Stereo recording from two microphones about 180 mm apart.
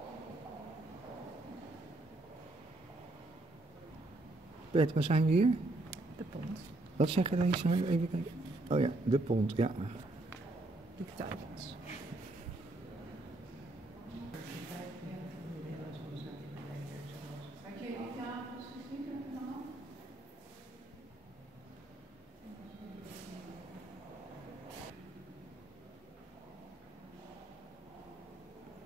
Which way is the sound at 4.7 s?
30° right (ahead or behind).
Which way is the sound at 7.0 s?
30° right (ahead or behind).